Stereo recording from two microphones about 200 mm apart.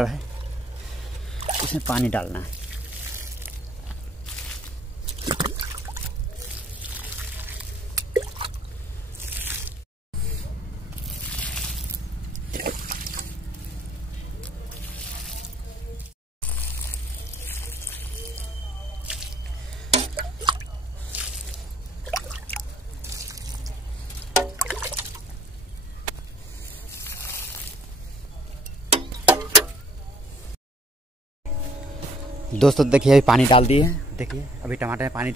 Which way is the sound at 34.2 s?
5° right (ahead or behind).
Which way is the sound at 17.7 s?
10° left (ahead or behind).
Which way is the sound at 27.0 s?
15° left (ahead or behind).